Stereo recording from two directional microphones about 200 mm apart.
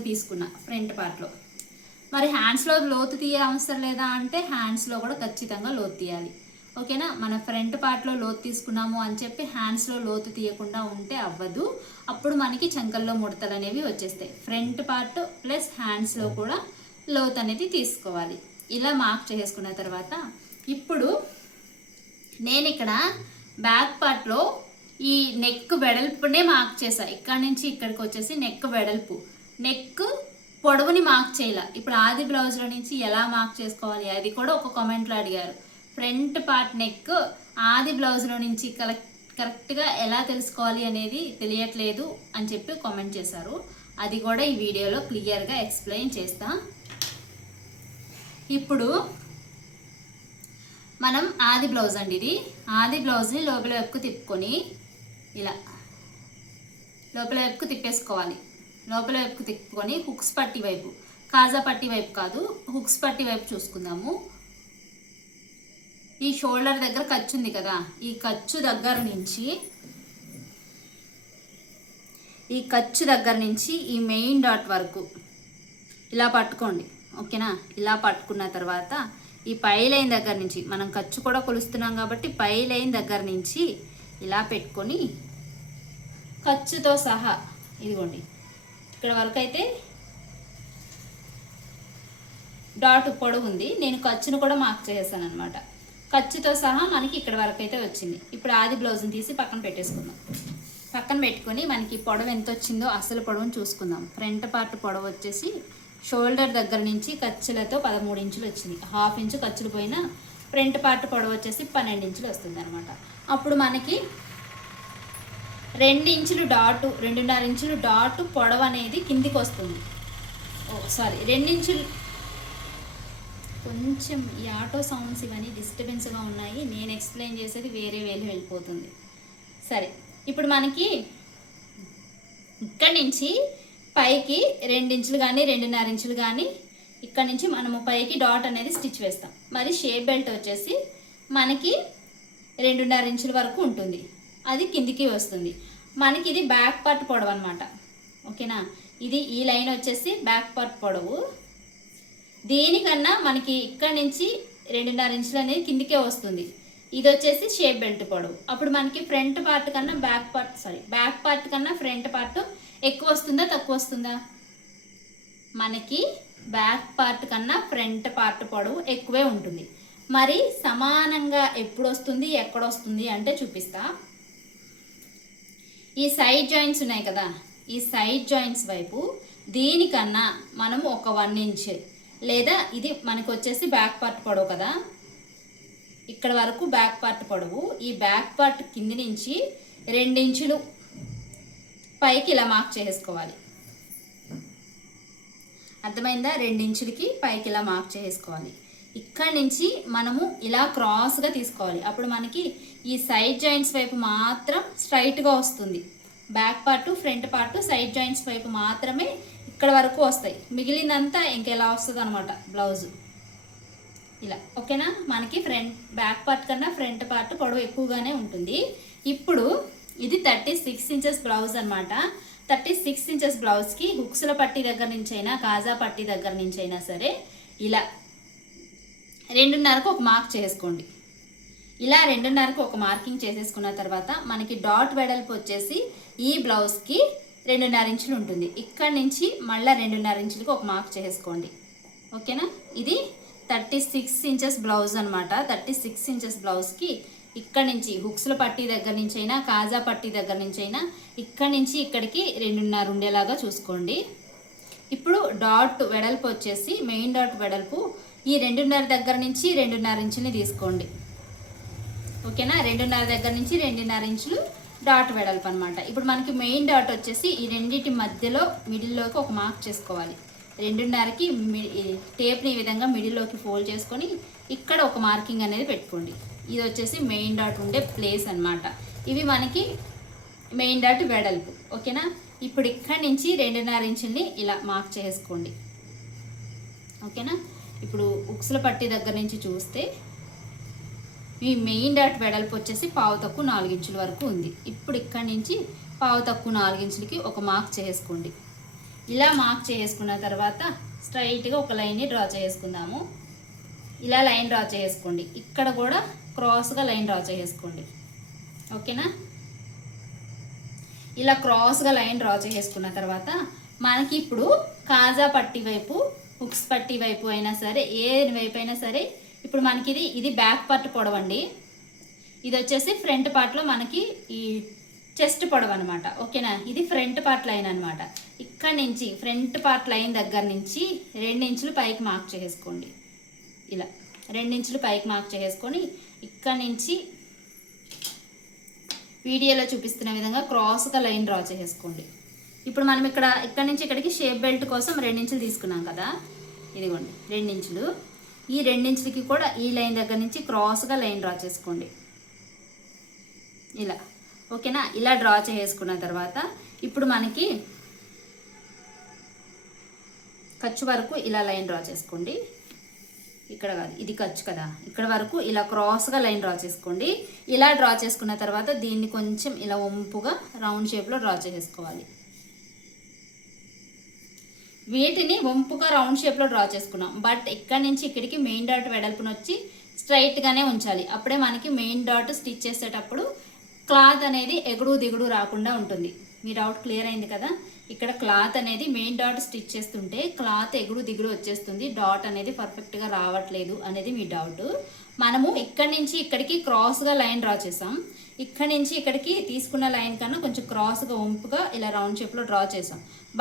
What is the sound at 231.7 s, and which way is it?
A woman's voice, 25° left (ahead or behind).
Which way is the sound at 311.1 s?
35° left (ahead or behind).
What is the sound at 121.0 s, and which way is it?
A woman's voice, 30° left (ahead or behind).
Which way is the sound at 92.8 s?
30° left (ahead or behind).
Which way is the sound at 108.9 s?
30° left (ahead or behind).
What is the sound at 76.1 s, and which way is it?
A woman's voice, 10° left (ahead or behind).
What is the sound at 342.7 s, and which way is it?
A woman's voice, 15° left (ahead or behind).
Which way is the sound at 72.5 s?
10° left (ahead or behind).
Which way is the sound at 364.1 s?
10° left (ahead or behind).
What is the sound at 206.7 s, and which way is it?
A woman's voice, 30° left (ahead or behind).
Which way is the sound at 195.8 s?
15° left (ahead or behind).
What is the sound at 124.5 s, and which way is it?
A woman's voice, 30° left (ahead or behind).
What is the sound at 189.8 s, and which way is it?
A woman's voice, 25° left (ahead or behind).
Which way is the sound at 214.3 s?
30° left (ahead or behind).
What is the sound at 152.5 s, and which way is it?
A woman's voice, 30° left (ahead or behind).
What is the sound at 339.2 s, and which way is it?
A woman's voice, 35° left (ahead or behind).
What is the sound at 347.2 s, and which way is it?
A woman's voice, 10° left (ahead or behind).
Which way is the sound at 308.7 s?
35° left (ahead or behind).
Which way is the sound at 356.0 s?
10° left (ahead or behind).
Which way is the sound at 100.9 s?
20° left (ahead or behind).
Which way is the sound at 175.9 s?
30° left (ahead or behind).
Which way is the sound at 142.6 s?
25° left (ahead or behind).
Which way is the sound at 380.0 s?
30° left (ahead or behind).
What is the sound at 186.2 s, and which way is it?
A woman's voice, 30° left (ahead or behind).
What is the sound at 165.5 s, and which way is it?
A woman's voice, 30° left (ahead or behind).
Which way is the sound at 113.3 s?
20° left (ahead or behind).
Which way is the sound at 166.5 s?
30° left (ahead or behind).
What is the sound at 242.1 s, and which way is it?
A woman's voice, 20° left (ahead or behind).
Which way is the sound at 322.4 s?
35° left (ahead or behind).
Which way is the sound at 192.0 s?
25° left (ahead or behind).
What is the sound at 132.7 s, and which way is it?
A woman's voice, 30° left (ahead or behind).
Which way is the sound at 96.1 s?
30° left (ahead or behind).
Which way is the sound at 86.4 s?
30° left (ahead or behind).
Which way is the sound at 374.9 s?
30° left (ahead or behind).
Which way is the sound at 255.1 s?
25° left (ahead or behind).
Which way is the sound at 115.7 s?
30° left (ahead or behind).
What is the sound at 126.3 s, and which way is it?
A woman's voice, 30° left (ahead or behind).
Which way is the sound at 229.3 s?
30° left (ahead or behind).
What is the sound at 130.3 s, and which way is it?
A woman's voice, 30° left (ahead or behind).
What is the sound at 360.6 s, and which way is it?
Speech, 10° left (ahead or behind).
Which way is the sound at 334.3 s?
35° left (ahead or behind).